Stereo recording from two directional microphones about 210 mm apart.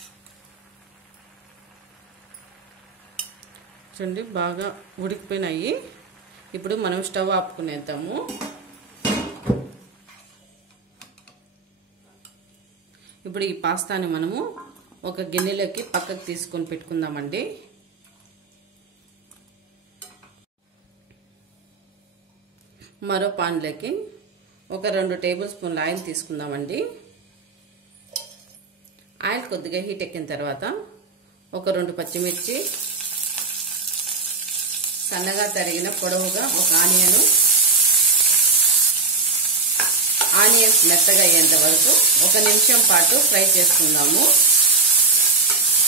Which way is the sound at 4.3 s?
55° right (ahead or behind).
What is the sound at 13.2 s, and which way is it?
Speech, 55° right (ahead or behind).